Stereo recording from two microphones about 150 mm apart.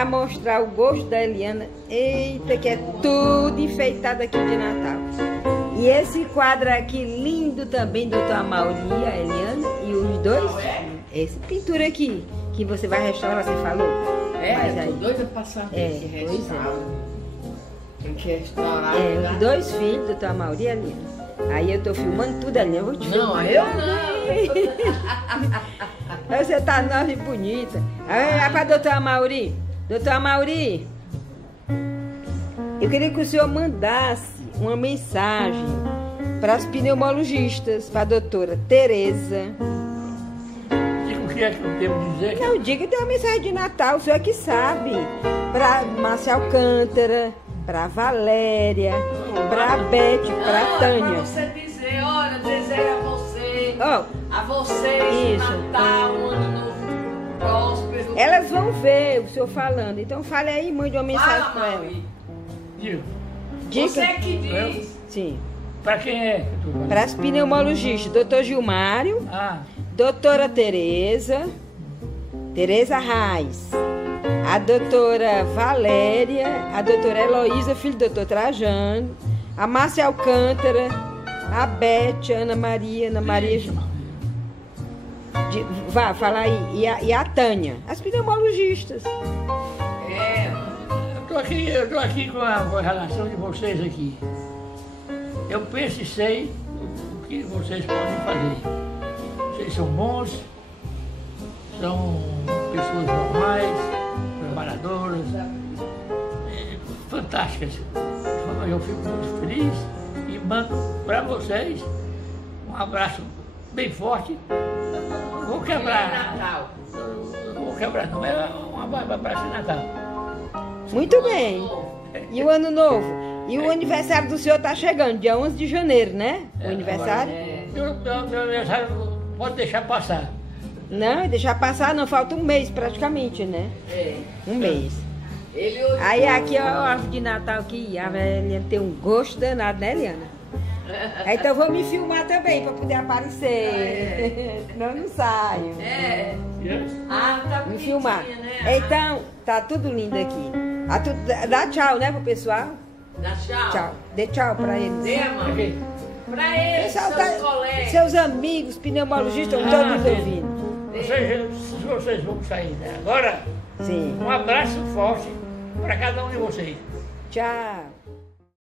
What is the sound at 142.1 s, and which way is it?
Speech, 70° left (ahead or behind).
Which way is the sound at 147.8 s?
25° left (ahead or behind).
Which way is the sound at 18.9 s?
Centre (ahead or behind).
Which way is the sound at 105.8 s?
5° left (ahead or behind).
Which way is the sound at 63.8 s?
5° left (ahead or behind).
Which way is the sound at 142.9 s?
50° left (ahead or behind).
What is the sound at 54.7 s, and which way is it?
Speech, centre (ahead or behind).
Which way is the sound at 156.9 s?
Centre (ahead or behind).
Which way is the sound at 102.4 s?
Centre (ahead or behind).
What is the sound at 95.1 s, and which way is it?
Speech, 10° left (ahead or behind).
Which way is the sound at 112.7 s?
5° left (ahead or behind).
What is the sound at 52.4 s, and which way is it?
Music, centre (ahead or behind).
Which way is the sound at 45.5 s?
15° left (ahead or behind).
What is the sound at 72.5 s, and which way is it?
Speech, 5° left (ahead or behind).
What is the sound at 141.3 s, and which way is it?
Speech, 10° left (ahead or behind).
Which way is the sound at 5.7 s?
15° left (ahead or behind).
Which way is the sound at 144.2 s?
20° right (ahead or behind).